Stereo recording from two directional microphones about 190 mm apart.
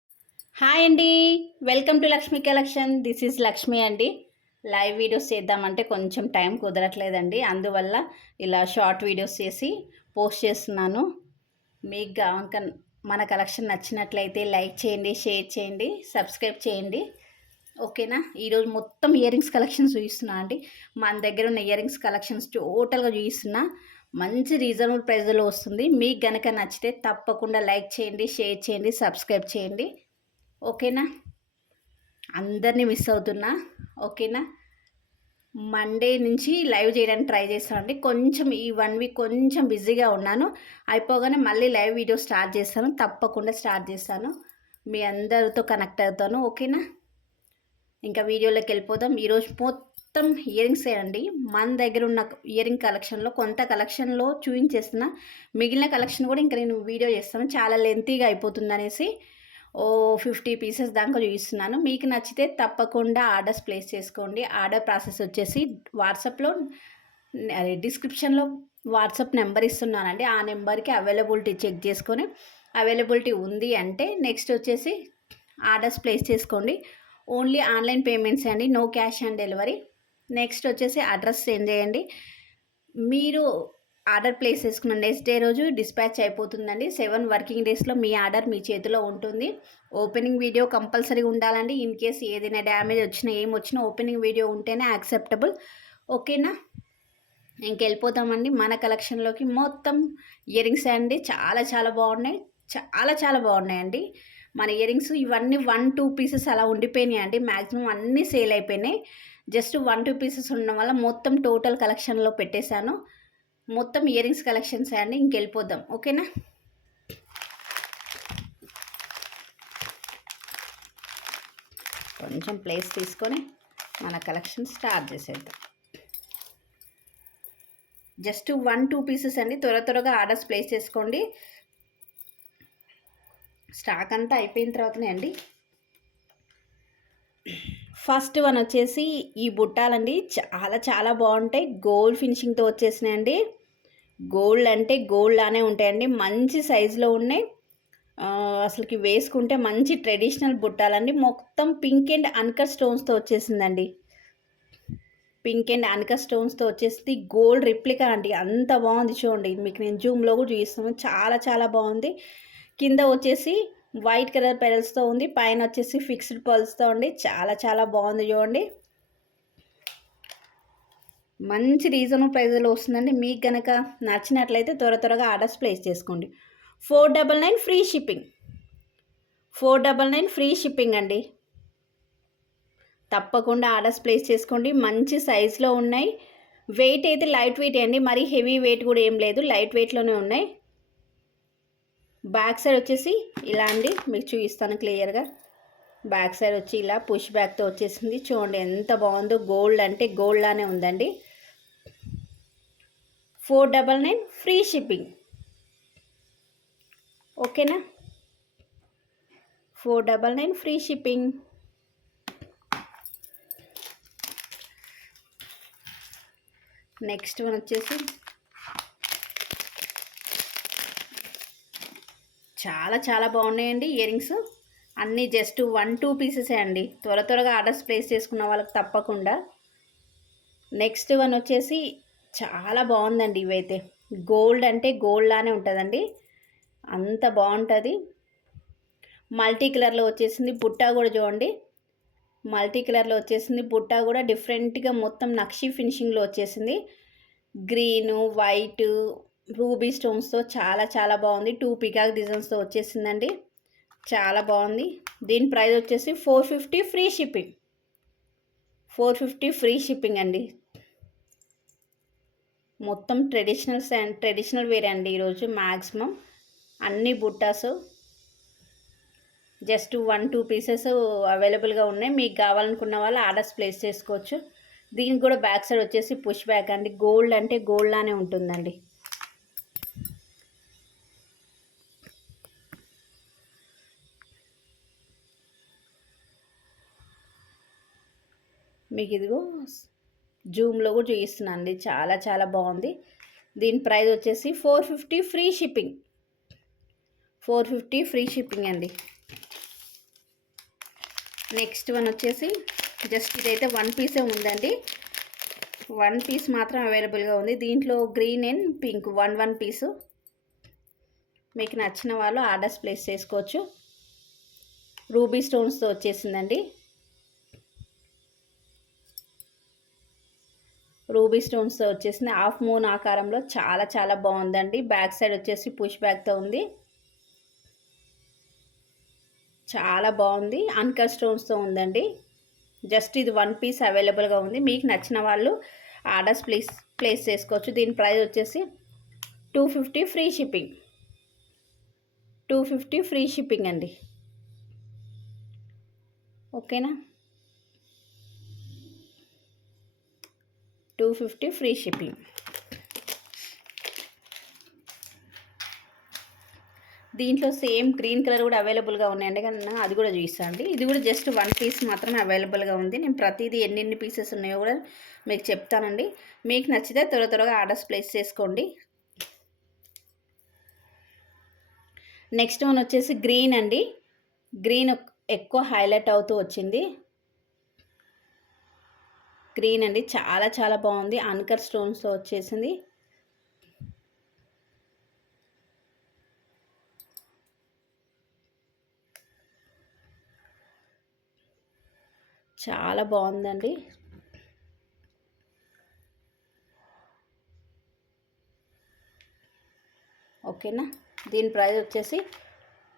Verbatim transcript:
Hi అండి, welcome to Lakshmi collection. This is Lakshmi అండి. Live videos చేద్దామంటే కొంచెం టైం కుదరట్లేదండి, అందువల్ల ఇలా షార్ట్ వీడియోస్ చేసి పోస్ట్ చేస్తున్నాను. మీకు కనుక మన కలెక్షన్ నచ్చినట్లయితే లైక్ చేయండి, షేర్ చేయండి, సబ్స్క్రైబ్ చేయండి, ఓకేనా. ఈరోజు మొత్తం ఇయర్ రింగ్స్ కలెక్షన్స్ చూపిస్తున్నా అండి. మన దగ్గర ఉన్న ఇయర్ రింగ్స్ కలెక్షన్స్ టోటల్గా చూపిస్తున్నా. మంచి రీజనబుల్ ప్రైస్లో వస్తుంది. మీకు కనుక నచ్చితే తప్పకుండా లైక్ చేయండి, షేర్ చేయండి, సబ్స్క్రైబ్ చేయండి, ఓకేనా. అందరినీ మిస్ అవుతున్నా, ఓకేనా. మండే నుంచి లైవ్ చేయడానికి ట్రై చేస్తానండి. కొంచెం ఈ వన్ వీక్ కొంచెం బిజీగా ఉన్నాను. అయిపోగానే మళ్ళీ లైవ్ వీడియో స్టార్ట్ చేస్తాను, తప్పకుండా స్టార్ట్ చేస్తాను. మీ అందరితో కనెక్ట్ అవుతాను, ఓకేనా. ఇంకా వీడియోలోకి వెళ్ళిపోదాం. ఈరోజు మొత్తం ఇయర్ రింగ్సే అండి. మన దగ్గర ఉన్న ఇయర్ రింగ్ కలెక్షన్లో కొంత కలెక్షన్లో చూపించేస్తున్నా. మిగిలిన కలెక్షన్ కూడా ఇంకా నేను వీడియో చేస్తాను, చాలా లెంతీగా అయిపోతుంది అనేసి ఓ ఫిఫ్టీ పీసెస్ దాకా చూపిస్తున్నాను. మీకు నచ్చితే తప్పకుండా ఆర్డర్స్ ప్లేస్ చేసుకోండి. ఆర్డర్ ప్రాసెస్ వచ్చేసి వాట్సాప్లో డిస్క్రిప్షన్లో వాట్సాప్ నెంబర్ ఇస్తున్నానండి. ఆ నెంబర్కి అవైలబిలిటీ చెక్ చేసుకొని అవైలబిలిటీ ఉంది అంటే నెక్స్ట్ వచ్చేసి ఆర్డర్స్ ప్లేస్ చేసుకోండి. ఓన్లీ ఆన్లైన్ పేమెంట్స్ అండి, no cash on delivery. Next వచ్చేసి అడ్రస్ సెండ్ చేయండి. మీరు ఆర్డర్ ప్లేస్ చేసుకున్న నెక్స్ట్ డే రోజు డిస్పాచ్ అయిపోతుందండి. సెవెన్ వర్కింగ్ డేస్లో మీ ఆర్డర్ మీ చేతిలో ఉంటుంది. ఓపెనింగ్ వీడియో కంపల్సరీ ఉండాలండి. ఇన్ కేస్ ఏదైనా డ్యామేజ్ వచ్చినా ఏం వచ్చినా ఓపెనింగ్ వీడియో ఉంటేనే యాక్సెప్టబుల్, ఓకేనా. ఇంకెళ్ళిపోతామండి మన కలెక్షన్లోకి. మొత్తం ఇయర్ రింగ్స్ అండి, చాలా చాలా బాగున్నాయి, చాలా చాలా బాగున్నాయండి మన ఇయర్ రింగ్స్. ఇవన్నీ వన్ టూ పీసెస్ అలా ఉండిపోయినాయి అండి. మ్యాక్సిమం అన్నీ సేల్ అయిపోయినాయి. జస్ట్ వన్ టూ పీసెస్ ఉండడం వల్ల మొత్తం టోటల్ కలెక్షన్లో పెట్టేశాను. మొత్తం ఇయర్ రింగ్స్ కలెక్షన్స్ అండి. ఇంకెళ్ళిపోదాం, ఓకేనా. కొంచెం ప్లేస్ తీసుకొని మన కలెక్షన్ స్టార్ట్ చేసేద్దాం. జస్ట్ వన్ టూ పీసెస్ అండి. త్వర త్వరగా ఆర్డర్స్ ప్లేస్ చేసుకోండి. స్టాక్ అంతా అయిపోయిన తర్వాతనే అండి. ఫస్ట్ వన్ వచ్చేసి ఈ బుట్టాలండి, చాలా చాలా బాగుంటాయి. గోల్డ్ ఫినిషింగ్తో వచ్చేసినాయండి. గోల్డ్ అంటే గోల్డ్ లానే ఉంటాయండి, మంచి సైజులో ఉన్నాయి. అసలుకి వేసుకుంటే మంచి ట్రెడిషనల్ బుట్టాలండి. మొత్తం పింక్ అండ్ అన్కట్ స్టోన్స్తో వచ్చేసిందండి. పింక్ అండ్ అన్కట్ స్టోన్స్తో వచ్చేసి గోల్డ్ రిప్లికా అండి. అంత బాగుంది చూడండి. మీకు నేను జూమ్లో కూడా చూపిస్తాను. చాలా చాలా బాగుంది. కింద వచ్చేసి వైట్ కలర్ పెరల్స్తో ఉంది, పైన వచ్చేసి ఫిక్స్డ్ పర్ల్స్తో ఉంది. చాలా చాలా బాగుంది చూడండి. మంచి రీజనబుల్ ప్రైస్లో వస్తుందండి. మీకు కనుక నచ్చినట్లయితే త్వర త్వరగా ఆర్డర్స్ ప్లేస్ చేసుకోండి. Four double nine free shipping, four double nine free shipping అండి. తప్పకుండా ఆర్డర్స్ ప్లేస్ చేసుకోండి. మంచి సైజులో ఉన్నాయి. వెయిట్ అయితే లైట్ వెయిట్ అండి, మరీ హెవీ వెయిట్ కూడా ఏం లేదు, లైట్ వెయిట్లోనే ఉన్నాయి. బ్యాక్ సైడ్ వచ్చేసి ఇలా అండి, మీకు చూపిస్తాను క్లియర్గా. బ్యాక్ సైడ్ వచ్చి ఇలా పుష్ బ్యాక్తో వచ్చేసింది. చూడండి ఎంత బాగుందో. గోల్డ్ అంటే గోల్డ్ లానే ఉందండి. Four double nine free shipping. ఓకేనా? Four double nine free shipping. Next one వచ్చేసి చాలా చాలా బాగున్నాయండి ఇయర్ రింగ్స్ అన్నీ. జస్ట్ వన్ టూ పీసెసే అండి. త్వర త్వరగా ఆర్డర్స్ ప్లేస్ చేసుకున్న వాళ్ళకి తప్పకుండా. నెక్స్ట్ వన్ వచ్చేసి చాలా బాగుందండి. ఇవైతే గోల్డ్ అంటే గోల్డ్ లానే ఉంటుందండి, అంత బాగుంటుంది. మల్టీ కలర్లో వచ్చేసింది. బుట్ట కూడా చూడండి, మల్టీ కలర్లో వచ్చేసింది. బుట్ట కూడా డిఫరెంట్గా మొత్తం నక్షి ఫినిషింగ్లో వచ్చేసింది. గ్రీను, వైట్, రూబీ స్టోన్స్తో చాలా చాలా బాగుంది. టూ పికాక్ డిజైన్స్తో వచ్చేసిందండి, చాలా బాగుంది. దీని ప్రైస్ వచ్చేసి four fifty free shipping. Four fifty free shipping అండి. మొత్తం ట్రెడిషనల్ అండ్ ట్రెడిషనల్ వేరే అండి ఈరోజు మ్యాక్సిమం అన్ని బుట్టాస్. జస్ట్ వన్ టూ పీసెస్ అవైలబుల్గా ఉన్నాయి. మీకు కావాలనుకున్న వాళ్ళు ఆర్డర్స్ ప్లేస్ చేసుకోవచ్చు. దీనికి కూడా బ్యాక్ సైడ్ వచ్చేసి పుష్ బ్యాక్ అండి. గోల్డ్ అంటే గోల్డ్ లానే ఉంటుందండి. మీకు ఇదిగో జూమ్లో కూడా చూపిస్తున్నాను అండి, చాలా చాలా బాగుంది. దీని ప్రైస్ వచ్చేసి four fifty free shipping. Four fifty free shipping అండి. నెక్స్ట్ వన్ వచ్చేసి జస్ట్ ఇదైతే వన్ పీసే ఉందండి, వన్ పీస్ మాత్రం అవైలబుల్గా ఉంది. దీంట్లో green and pink one one పీసు. మీకు నచ్చిన వాళ్ళు ఆర్డర్స్ ప్లేస్ చేసుకోవచ్చు. రూబీ స్టోన్స్తో వచ్చేసిందండి. రూబీ స్టోన్స్తో వచ్చేసింది. హాఫ్ మూన్ ఆకారంలో చాలా చాలా బాగుందండి. బ్యాక్ సైడ్ వచ్చేసి పుష్ బ్యాక్తో ఉంది, చాలా బాగుంది. అన్కట్ స్టోన్స్తో ఉందండి. జస్ట్ ఇది వన్ పీస్ అవైలబుల్గా ఉంది. మీకు నచ్చిన వాళ్ళు ఆర్డర్స్ ప్లేస్ ప్లేస్ చేసుకోవచ్చు. దీని ప్రైస్ వచ్చేసి two fifty free shipping. Two fifty free shipping అండి. ఓకేనా? Two fifty free shipping. దీంట్లో సేమ్ గ్రీన్ కలర్ కూడా అవైలబుల్గా ఉన్నాయండి, కానీ అది కూడా చూపిస్తాండి. ఇది కూడా జస్ట్ వన్ పీస్ మాత్రమే అవైలబుల్గా ఉంది. నేను ప్రతిదీ ఎన్నెన్ని పీసెస్ ఉన్నాయో కూడా మీకు చెప్తానండి. మీకు నచ్చితే త్వర త్వరగా ఆర్డర్స్ ప్లేస్ చేసుకోండి. నెక్స్ట్ వన్ వచ్చేసి గ్రీన్ అండి. గ్రీన్ ఎక్కువ హైలైట్ అవుతూ వచ్చింది. గ్రీన్ అండి, చాలా చాలా బాగుంది. అన్కట్ స్టోన్స్తో వచ్చేసింది. చాలా బాగుందండి. ఓకేనా? దీని ప్రైస్ వచ్చేసి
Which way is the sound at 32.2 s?
45° left (ahead or behind).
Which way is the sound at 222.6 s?
40° left (ahead or behind).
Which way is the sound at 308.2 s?
45° left (ahead or behind).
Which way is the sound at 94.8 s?
50° left (ahead or behind).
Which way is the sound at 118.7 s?
5° right (ahead or behind).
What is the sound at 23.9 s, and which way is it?
A woman's voice, 45° left (ahead or behind).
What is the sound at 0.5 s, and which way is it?
A woman's voice, 35° left (ahead or behind).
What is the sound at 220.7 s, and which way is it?
Crumpling, 45° left (ahead or behind).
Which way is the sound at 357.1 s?
40° left (ahead or behind).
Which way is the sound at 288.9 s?
35° left (ahead or behind).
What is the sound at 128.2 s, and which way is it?
A woman's voice, 50° left (ahead or behind).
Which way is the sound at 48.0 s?
45° left (ahead or behind).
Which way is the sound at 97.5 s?
45° left (ahead or behind).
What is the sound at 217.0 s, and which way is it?
Speech, 40° left (ahead or behind).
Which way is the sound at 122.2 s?
35° left (ahead or behind).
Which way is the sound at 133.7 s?
45° left (ahead or behind).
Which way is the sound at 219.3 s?
40° left (ahead or behind).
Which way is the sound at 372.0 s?
35° left (ahead or behind).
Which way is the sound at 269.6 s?
40° left (ahead or behind).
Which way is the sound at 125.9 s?
40° left (ahead or behind).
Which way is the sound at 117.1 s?
30° left (ahead or behind).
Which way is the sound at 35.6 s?
45° left (ahead or behind).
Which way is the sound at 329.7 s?
35° left (ahead or behind).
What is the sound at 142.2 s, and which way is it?
Speech, 35° left (ahead or behind).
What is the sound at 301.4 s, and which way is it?
Speech, 40° left (ahead or behind).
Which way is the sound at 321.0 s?
35° left (ahead or behind).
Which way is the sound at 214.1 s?
40° left (ahead or behind).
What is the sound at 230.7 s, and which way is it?
Speech, 35° left (ahead or behind).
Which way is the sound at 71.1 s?
45° left (ahead or behind).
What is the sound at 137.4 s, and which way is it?
A woman's voice, 30° left (ahead or behind).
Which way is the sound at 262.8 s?
30° left (ahead or behind).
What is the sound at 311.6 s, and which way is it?
Speech, 45° left (ahead or behind).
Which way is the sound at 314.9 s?
35° left (ahead or behind).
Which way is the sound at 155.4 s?
35° left (ahead or behind).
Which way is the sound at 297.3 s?
35° left (ahead or behind).